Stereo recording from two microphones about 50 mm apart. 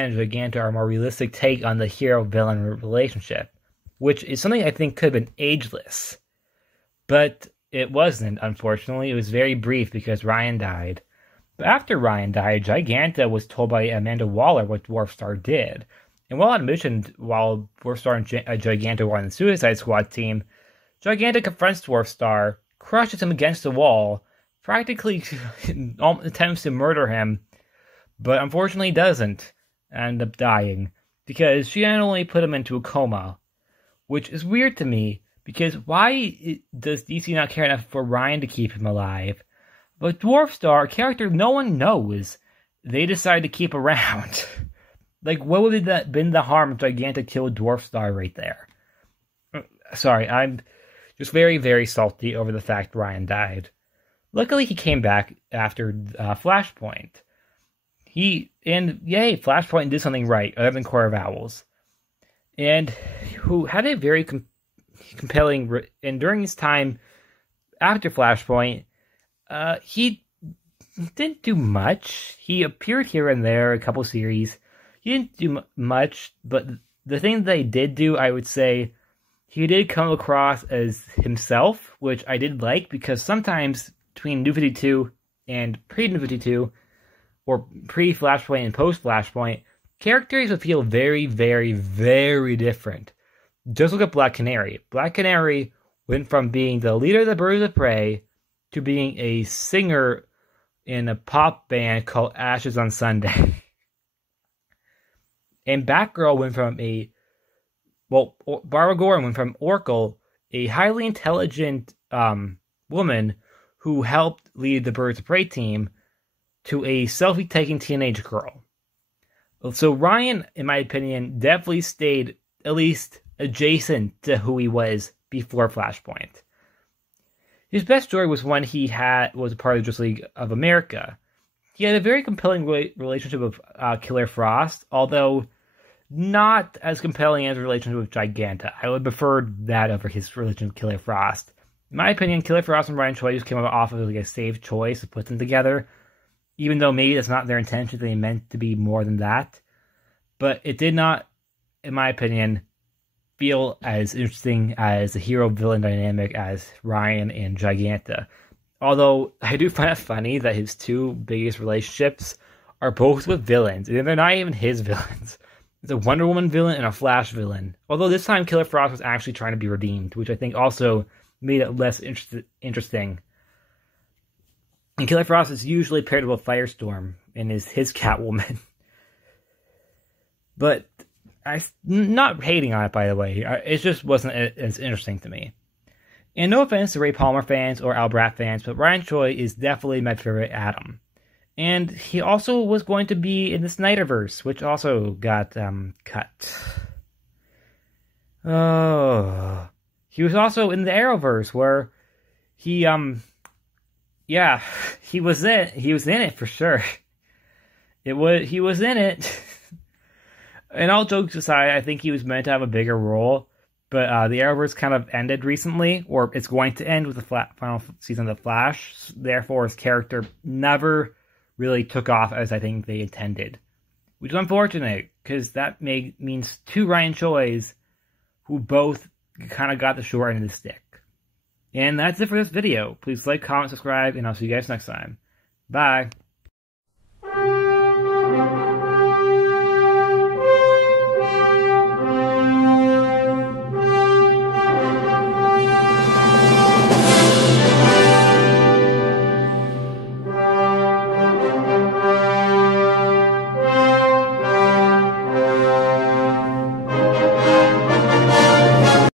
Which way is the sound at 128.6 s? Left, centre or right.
Left.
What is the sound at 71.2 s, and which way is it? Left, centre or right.
Speech, left.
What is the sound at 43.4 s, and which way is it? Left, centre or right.
Speech, left.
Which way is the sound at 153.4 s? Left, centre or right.
Centre.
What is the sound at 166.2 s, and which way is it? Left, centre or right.
Speech, centre.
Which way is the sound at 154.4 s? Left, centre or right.
Left.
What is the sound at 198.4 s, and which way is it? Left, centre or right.
Speech, left.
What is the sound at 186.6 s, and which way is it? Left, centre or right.
Speech, left.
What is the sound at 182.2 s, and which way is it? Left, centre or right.
Speech, centre.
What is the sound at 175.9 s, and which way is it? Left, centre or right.
Speech, left.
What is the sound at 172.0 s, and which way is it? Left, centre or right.
Speech, left.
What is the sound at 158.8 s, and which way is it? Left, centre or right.
Speech, left.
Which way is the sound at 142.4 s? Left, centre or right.
Left.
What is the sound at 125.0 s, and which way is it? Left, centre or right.
Speech, centre.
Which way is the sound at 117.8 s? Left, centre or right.
Centre.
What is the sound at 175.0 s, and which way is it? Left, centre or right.
Speech, left.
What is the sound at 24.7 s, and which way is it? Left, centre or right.
Speech, centre.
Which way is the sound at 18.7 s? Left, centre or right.
Left.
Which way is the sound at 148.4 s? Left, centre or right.
Left.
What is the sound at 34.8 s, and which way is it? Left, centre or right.
Speech, left.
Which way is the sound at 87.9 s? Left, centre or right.
Left.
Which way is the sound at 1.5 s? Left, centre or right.
Left.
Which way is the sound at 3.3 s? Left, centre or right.
Left.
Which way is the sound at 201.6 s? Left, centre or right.
Left.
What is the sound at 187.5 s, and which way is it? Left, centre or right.
Speech, left.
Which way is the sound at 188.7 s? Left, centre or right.
Centre.